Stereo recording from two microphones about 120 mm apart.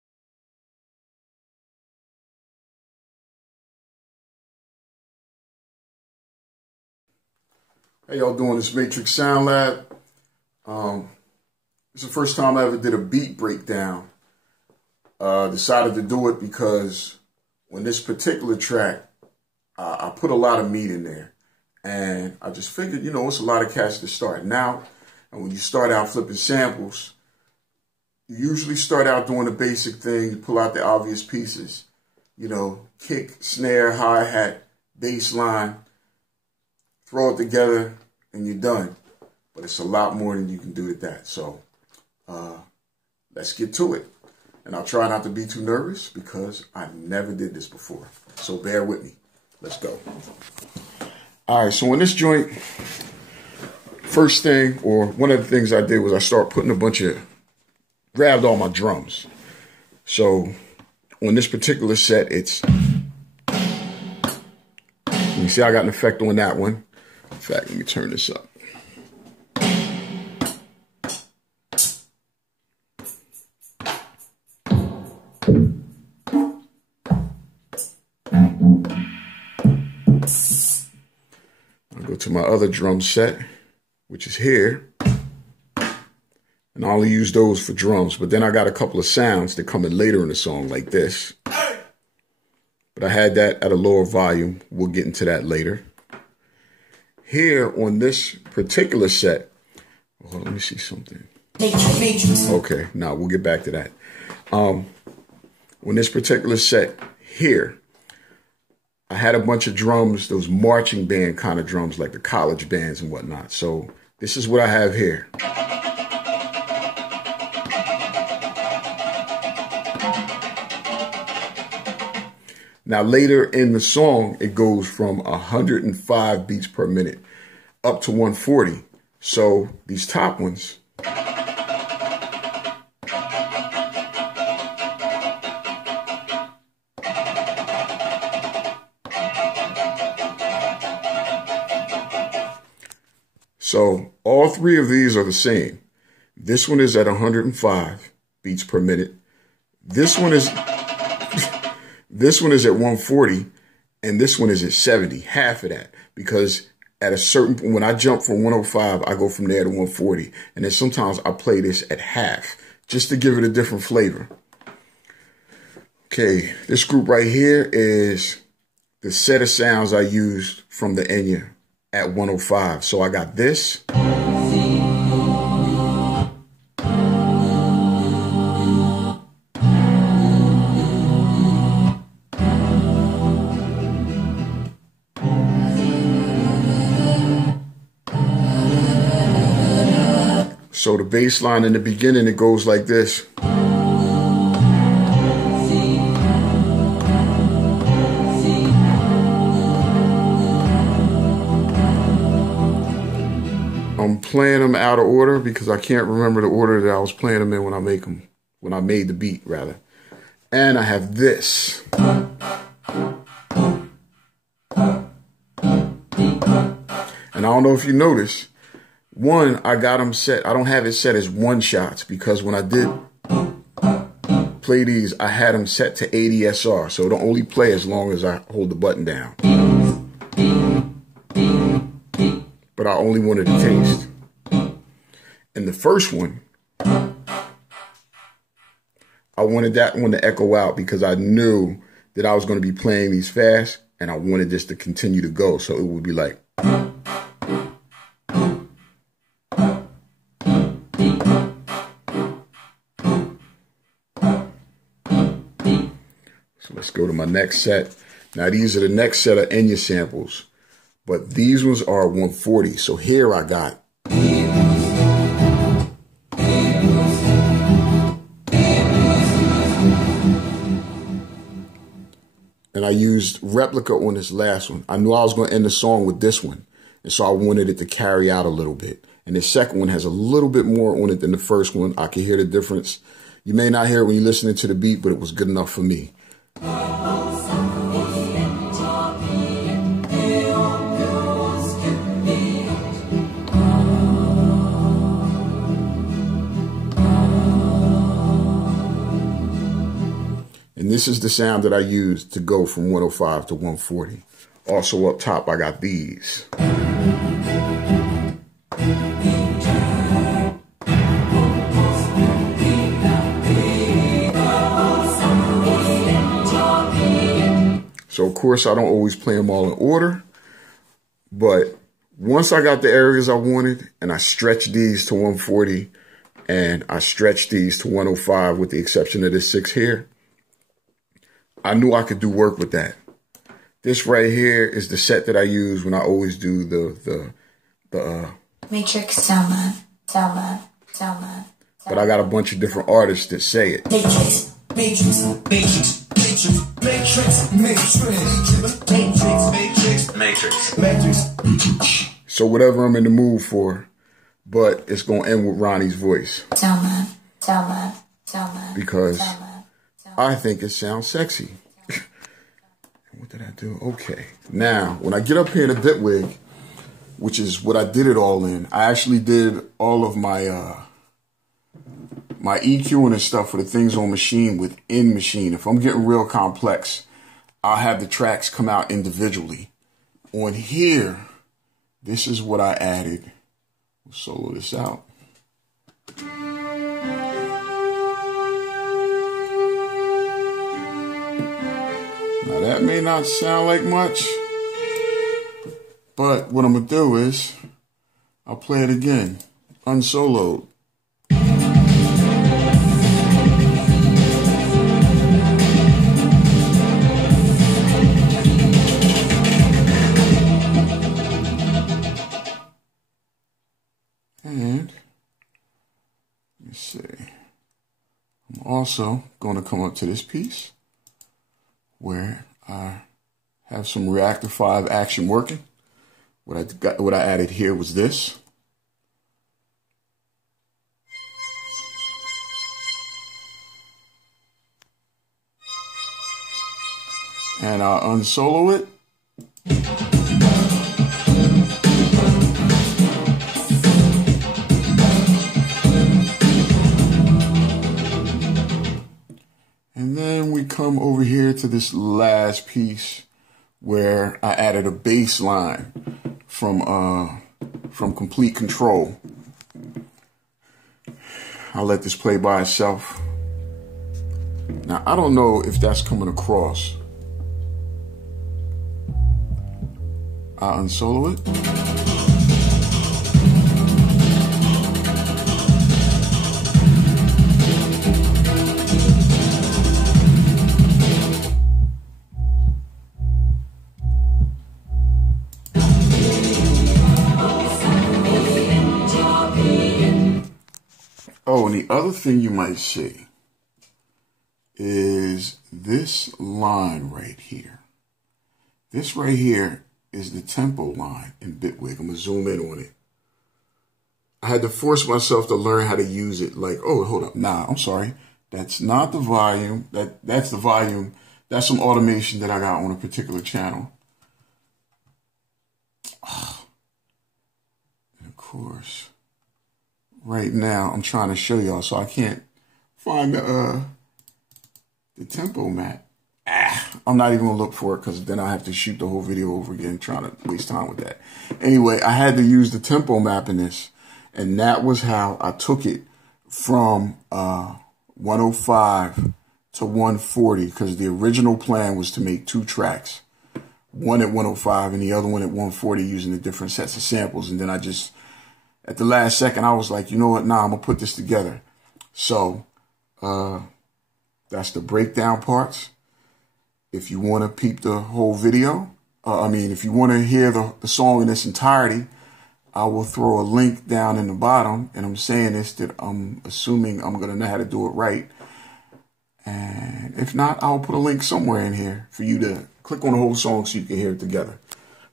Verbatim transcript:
How y'all doing? This Matrix Sound Lab. Um, it's the first time I ever did a beat breakdown. Uh, decided to do it because when this particular track, uh, I put a lot of meat in there. And I just figured, you know, it's a lot of cats that start out. And when you start out flipping samples, you usually start out doing the basic thing, you pull out the obvious pieces. You know, kick, snare, hi-hat, bass line, throw it together, and you're done. But it's a lot more than you can do to that. So uh, let's get to it. And I'll try not to be too nervous because I never did this before. So bear with me. Let's go. All right, so in this joint, first thing, or one of the things I did was I started putting a bunch of, grabbed all my drums. So on this particular set, it's, you see I got an effect on that one. In fact, let me turn this up. I'll go to my other drum set, which is here. And I only use those for drums, but then I got a couple of sounds that come in later in the song like this. But I had that at a lower volume. We'll get into that later. Here on this particular set, oh, let me see something. Okay, now we'll get back to that. Um, on this particular set here, I had a bunch of drums, those marching band kind of drums, like the college bands and whatnot. So this is what I have here. Now, later in the song, it goes from one hundred five beats per minute up to one forty. So these top ones, so all three of these are the same. This one is at one hundred five beats per minute. This one is... This one is at one forty, and this one is at seventy, half of that. Because at a certain point, when I jump from one oh five, I go from there to one forty. And then sometimes I play this at half, just to give it a different flavor. Okay, this group right here is the set of sounds I used from the Enya at one oh five. So I got this. So the bass line in the beginning, it goes like this. I'm playing them out of order because I can't remember the order that I was playing them in when I make them, when I made the beat rather. And I have this. And I don't know if you notice, one, I got them set, I don't have it set as one shots because when I did play these, I had them set to eighty S R. So it'll only play as long as I hold the button down. But I only wanted a taste. And the first one, I wanted that one to echo out because I knew that I was going to be playing these fast and I wanted this to continue to go. So it would be like. So let's go to my next set. Now these are the next set of Enya samples. But these ones are one forty. So here I got. And I used replica on this last one. I knew I was going to end the song with this one. And so I wanted it to carry out a little bit. And the second one has a little bit more on it than the first one. I can hear the difference. You may not hear it when you're listening to the beat, but it was good enough for me. And this is the sound that I used to go from one oh five to one forty. Also up top, I got these. So of course, I don't always play them all in order, but once I got the areas I wanted and I stretched these to one forty and I stretched these to one oh five with the exception of this six here, I knew I could do work with that. This right here is the set that I use when I always do the, the, the, uh, Matrix Soundman, Soundman, Soundman. But I got a bunch of different artists that say it. Matrix, Matrix, Matrix, Matrix, Matrix, Matrix, Matrix, Matrix, Matrix, Matrix. So whatever I'm in the mood for, but it's going to end with Ronnie's voice. Soundman, Soundman, Soundman. Because Soundman, Soundman. I think it sounds sexy. What did I do? Okay. Now, when I get up here in the Bitwig, which is what I did it all in, I actually did all of my uh, my EQing and stuff for the things on Maschine within Maschine. If I'm getting real complex, I'll have the tracks come out individually. On here, this is what I added. We'll solo this out. Now that may not sound like much, but what I'm going to do is I'll play it again, unsoloed. And let's see, I'm also going to come up to this piece where I have some Reactor five action working. What I got, what I added here was this. And I'll unsolo it. And then we come over here to this last piece where I added a bass line from uh, from Complete Control. I'll let this play by itself. Now, I don't know if that's coming across. I'll unsolo it. Oh, and the other thing you might see is this line right here. This right here is the tempo line in Bitwig. I'm going to zoom in on it. I had to force myself to learn how to use it like, oh, hold up. Nah, I'm sorry. That's not the volume. That That's the volume. That's some automation that I got on a particular channel. Oh. And of course, right now I'm trying to show y'all, so I can't find the, uh, the tempo map. Ah, I'm not even gonna look for it because then I have to shoot the whole video over again trying to waste time with that. Anyway, I had to use the tempo map in this, and that was how I took it from uh, one oh five to one forty, because the original plan was to make two tracks, one at one oh five and the other one at one forty, using the different sets of samples. And then I just, at the last second, I was like, you know what, nah, I'm gonna put this together. So uh, that's the breakdown parts. If you want to peep the whole video, uh, I mean, if you want to hear the, the song in its entirety, I will throw a link down in the bottom. And I'm saying this that I'm assuming I'm going to know how to do it right. And if not, I'll put a link somewhere in here for you to click on the whole song so you can hear it together.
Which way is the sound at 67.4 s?
40° left (ahead or behind).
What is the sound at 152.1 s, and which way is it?
Speech, 20° left (ahead or behind).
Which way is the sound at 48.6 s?
20° left (ahead or behind).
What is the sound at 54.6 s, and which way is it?
Speech, 20° left (ahead or behind).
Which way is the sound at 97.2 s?
20° left (ahead or behind).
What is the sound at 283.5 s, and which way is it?
Speech, 35° right (ahead or behind).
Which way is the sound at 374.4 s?
45° right (ahead or behind).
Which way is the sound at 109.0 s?
20° left (ahead or behind).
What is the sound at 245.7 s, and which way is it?
Music, 15° left (ahead or behind).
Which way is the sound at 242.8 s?
30° left (ahead or behind).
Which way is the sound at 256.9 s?
25° left (ahead or behind).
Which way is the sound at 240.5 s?
30° left (ahead or behind).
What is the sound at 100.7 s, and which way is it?
Speech, 45° left (ahead or behind).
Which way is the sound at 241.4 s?
15° left (ahead or behind).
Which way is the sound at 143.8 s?
25° left (ahead or behind).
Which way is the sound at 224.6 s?
40° left (ahead or behind).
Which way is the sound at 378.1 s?
35° right (ahead or behind).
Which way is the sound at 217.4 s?
40° left (ahead or behind).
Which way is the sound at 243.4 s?
20° left (ahead or behind).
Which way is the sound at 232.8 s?
15° right (ahead or behind).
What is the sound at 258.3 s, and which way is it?
Speech, 15° right (ahead or behind).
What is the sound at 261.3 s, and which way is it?
Speech, 15° right (ahead or behind).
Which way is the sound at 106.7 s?
25° left (ahead or behind).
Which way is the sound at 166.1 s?
35° left (ahead or behind).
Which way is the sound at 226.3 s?
5° left (ahead or behind).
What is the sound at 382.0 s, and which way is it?
Speech, 80° right.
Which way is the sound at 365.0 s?
25° right (ahead or behind).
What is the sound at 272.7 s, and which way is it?
Speech, 50° right (ahead or behind).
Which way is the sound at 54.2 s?
40° left (ahead or behind).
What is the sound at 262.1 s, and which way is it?
Speech, 35° right (ahead or behind).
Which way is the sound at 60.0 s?
15° left (ahead or behind).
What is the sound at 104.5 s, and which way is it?
Speech, 40° left (ahead or behind).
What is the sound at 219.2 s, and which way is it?
Speech, 50° left (ahead or behind).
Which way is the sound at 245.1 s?
35° left (ahead or behind).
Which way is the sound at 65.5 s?
15° left (ahead or behind).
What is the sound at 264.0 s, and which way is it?
Music, 25° left (ahead or behind).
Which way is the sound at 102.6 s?
35° left (ahead or behind).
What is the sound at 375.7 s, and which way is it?
Speech, 30° right (ahead or behind).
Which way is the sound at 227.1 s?
10° right (ahead or behind).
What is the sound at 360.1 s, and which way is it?
Speech, 20° right (ahead or behind).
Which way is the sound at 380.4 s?
80° right.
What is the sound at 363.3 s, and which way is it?
Speech, 25° left (ahead or behind).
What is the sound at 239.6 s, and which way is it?
Speech, 15° left (ahead or behind).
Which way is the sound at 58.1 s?
35° left (ahead or behind).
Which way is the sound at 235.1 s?
15° right (ahead or behind).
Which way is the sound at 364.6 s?
15° right (ahead or behind).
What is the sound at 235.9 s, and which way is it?
Speech, 10° left (ahead or behind).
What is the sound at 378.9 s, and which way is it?
Speech, 50° right (ahead or behind).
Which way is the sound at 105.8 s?
25° left (ahead or behind).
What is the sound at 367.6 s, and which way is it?
Speech, 30° right (ahead or behind).